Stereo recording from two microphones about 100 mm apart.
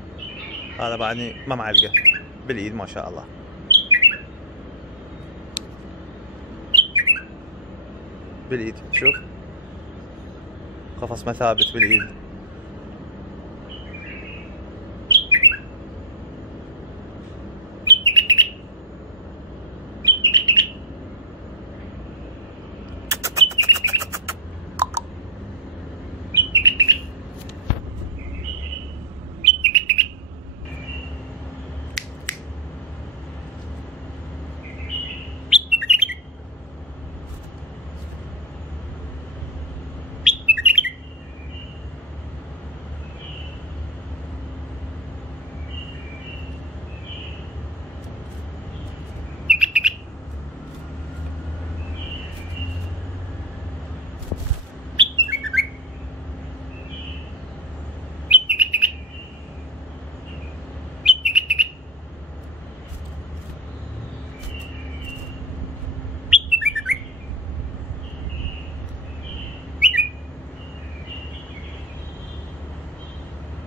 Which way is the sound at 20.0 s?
45° right (ahead or behind).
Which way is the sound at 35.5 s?
10° right (ahead or behind).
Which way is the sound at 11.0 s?
15° right (ahead or behind).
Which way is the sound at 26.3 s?
30° right (ahead or behind).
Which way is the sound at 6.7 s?
40° right (ahead or behind).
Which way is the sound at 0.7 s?
Centre (ahead or behind).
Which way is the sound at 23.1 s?
30° right (ahead or behind).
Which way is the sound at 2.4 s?
10° right (ahead or behind).